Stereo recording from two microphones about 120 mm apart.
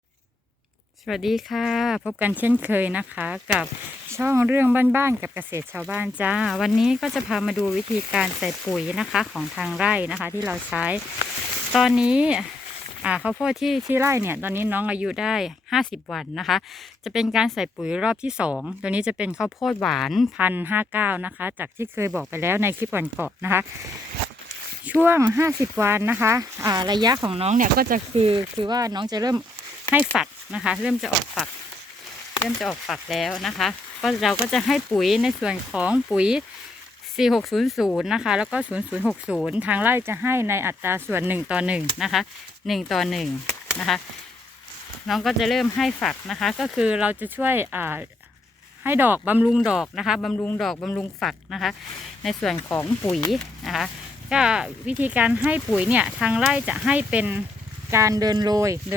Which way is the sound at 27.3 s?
75° right (ahead or behind).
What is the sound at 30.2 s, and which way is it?
Speech, 5° right (ahead or behind).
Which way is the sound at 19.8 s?
Centre (ahead or behind).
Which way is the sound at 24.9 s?
15° right (ahead or behind).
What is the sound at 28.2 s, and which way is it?
Speech, 50° right (ahead or behind).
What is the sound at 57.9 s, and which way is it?
Speech, 25° right (ahead or behind).